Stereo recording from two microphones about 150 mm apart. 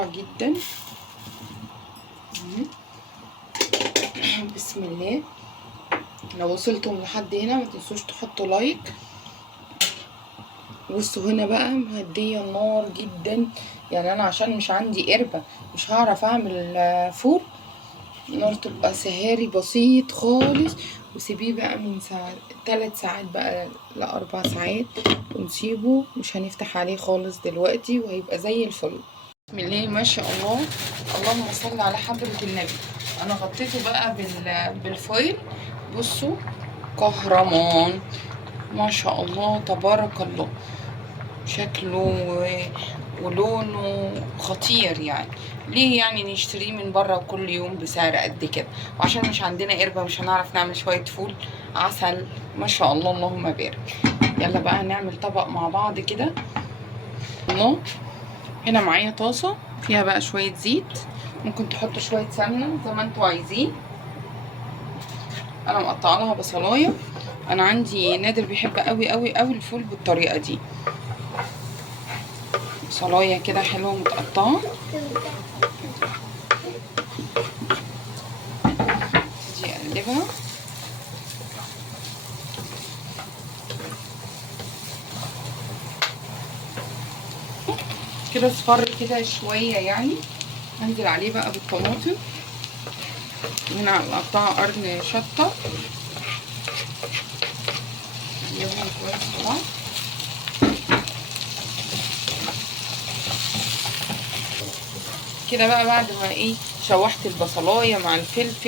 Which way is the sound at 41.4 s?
55° right (ahead or behind).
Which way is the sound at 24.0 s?
55° right (ahead or behind).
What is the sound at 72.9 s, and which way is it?
Speech, 55° right (ahead or behind).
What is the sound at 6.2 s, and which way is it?
Speech, 90° right.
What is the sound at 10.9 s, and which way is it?
Speech, 85° right.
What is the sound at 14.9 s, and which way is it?
Speech, 70° right (ahead or behind).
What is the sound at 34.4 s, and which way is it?
Speech, 75° right (ahead or behind).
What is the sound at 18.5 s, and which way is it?
Speech, 75° right (ahead or behind).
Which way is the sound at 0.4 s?
90° right.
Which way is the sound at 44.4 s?
60° right (ahead or behind).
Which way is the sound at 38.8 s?
60° right (ahead or behind).